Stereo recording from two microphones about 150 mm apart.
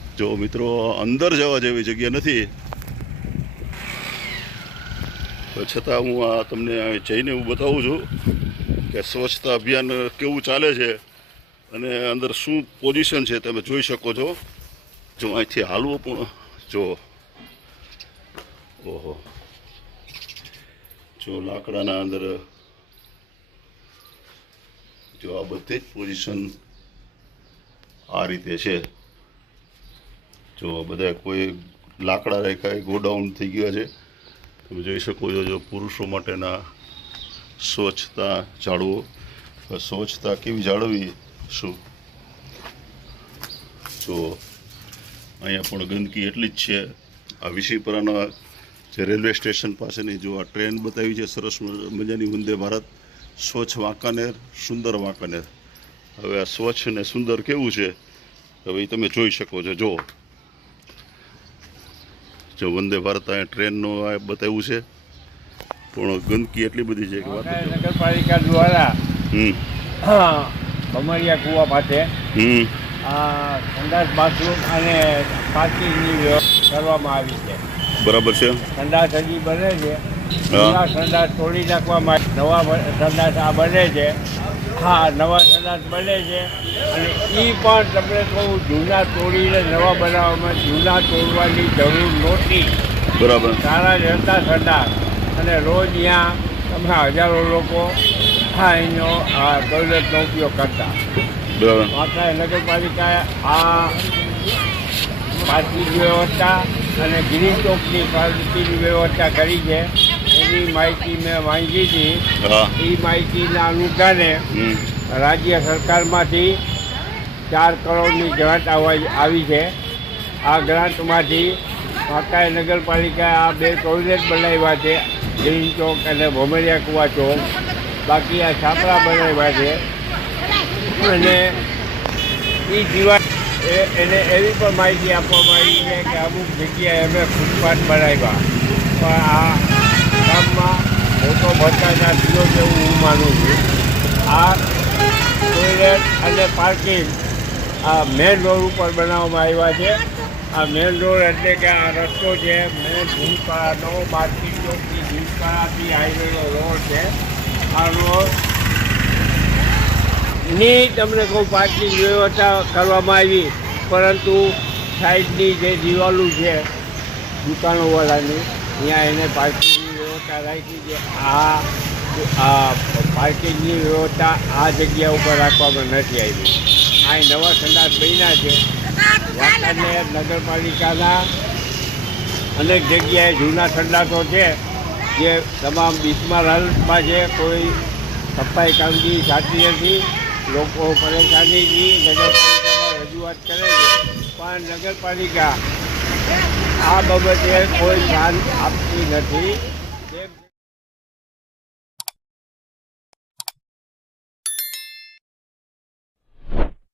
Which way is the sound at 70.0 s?
20° left (ahead or behind).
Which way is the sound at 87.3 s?
15° left (ahead or behind).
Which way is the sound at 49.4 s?
10° right (ahead or behind).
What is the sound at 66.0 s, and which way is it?
Speech, 10° left (ahead or behind).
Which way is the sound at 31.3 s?
15° left (ahead or behind).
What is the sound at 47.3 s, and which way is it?
Speech, 5° left (ahead or behind).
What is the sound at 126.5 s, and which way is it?
Speech, 20° left (ahead or behind).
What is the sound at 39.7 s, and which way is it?
Speech, centre (ahead or behind).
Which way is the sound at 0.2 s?
5° right (ahead or behind).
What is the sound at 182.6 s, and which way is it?
Speech, 30° left (ahead or behind).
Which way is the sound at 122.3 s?
25° left (ahead or behind).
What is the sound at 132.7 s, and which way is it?
Speech, 25° left (ahead or behind).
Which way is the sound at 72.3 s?
5° left (ahead or behind).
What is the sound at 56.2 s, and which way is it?
Speech, centre (ahead or behind).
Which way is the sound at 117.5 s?
25° left (ahead or behind).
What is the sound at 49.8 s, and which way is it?
Speech, 25° right (ahead or behind).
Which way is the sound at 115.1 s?
20° left (ahead or behind).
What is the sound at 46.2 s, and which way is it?
Speech, 5° right (ahead or behind).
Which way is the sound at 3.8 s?
20° left (ahead or behind).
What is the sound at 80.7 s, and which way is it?
Speech, 20° right (ahead or behind).